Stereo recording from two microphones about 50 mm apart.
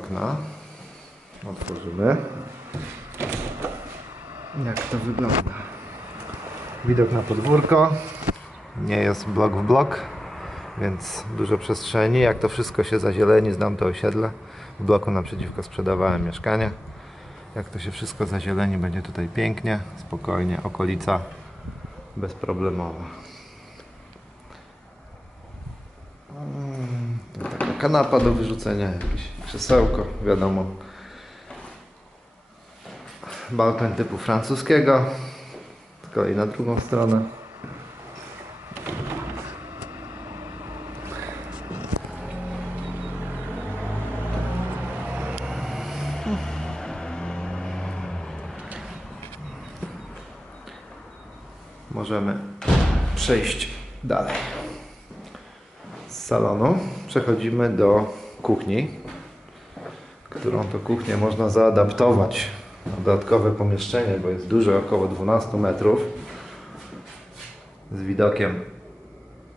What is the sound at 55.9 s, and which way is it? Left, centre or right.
Speech, centre.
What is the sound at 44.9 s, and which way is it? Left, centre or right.
Vehicle, right.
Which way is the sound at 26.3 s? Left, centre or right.
Centre.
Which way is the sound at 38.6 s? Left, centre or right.
Right.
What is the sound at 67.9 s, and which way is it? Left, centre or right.
Speech, centre.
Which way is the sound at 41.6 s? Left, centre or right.
Right.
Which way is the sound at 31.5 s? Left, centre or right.
Centre.